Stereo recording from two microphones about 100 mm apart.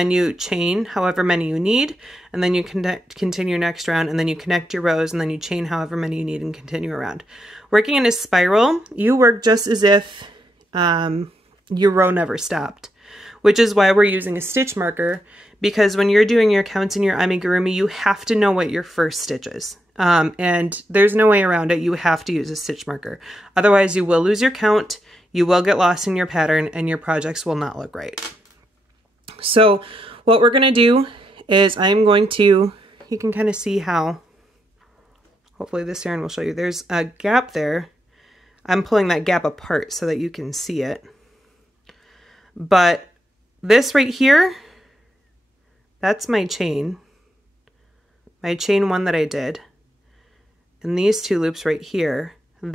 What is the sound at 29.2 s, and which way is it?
Speech, 65° right (ahead or behind).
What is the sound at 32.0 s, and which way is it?
Speech, 65° right (ahead or behind).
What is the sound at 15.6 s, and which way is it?
Speech, centre (ahead or behind).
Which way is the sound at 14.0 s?
15° right (ahead or behind).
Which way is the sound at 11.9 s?
20° right (ahead or behind).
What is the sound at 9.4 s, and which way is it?
Speech, 45° right (ahead or behind).